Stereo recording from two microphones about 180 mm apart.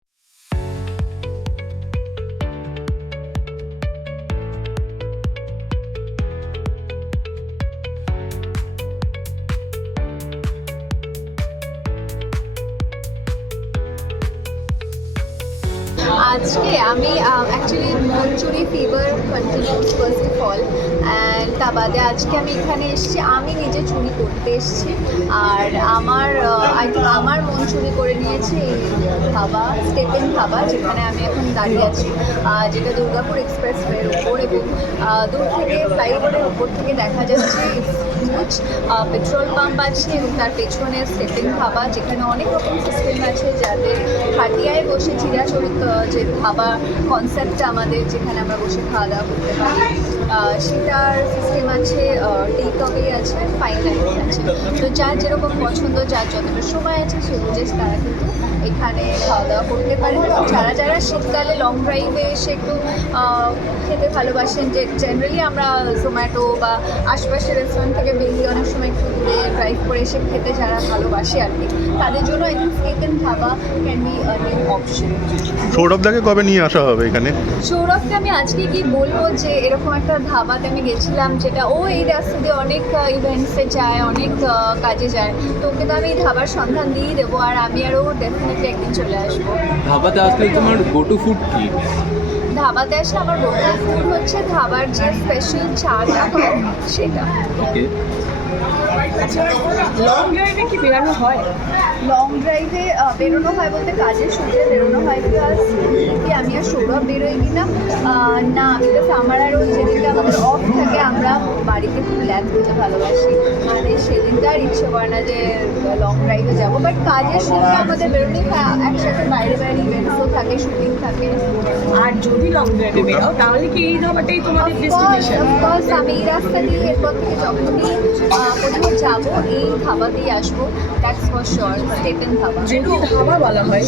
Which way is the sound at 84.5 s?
35° right (ahead or behind).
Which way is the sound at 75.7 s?
15° right (ahead or behind).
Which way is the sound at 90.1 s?
40° left (ahead or behind).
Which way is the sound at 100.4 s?
70° right (ahead or behind).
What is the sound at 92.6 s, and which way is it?
A woman's voice, 30° right (ahead or behind).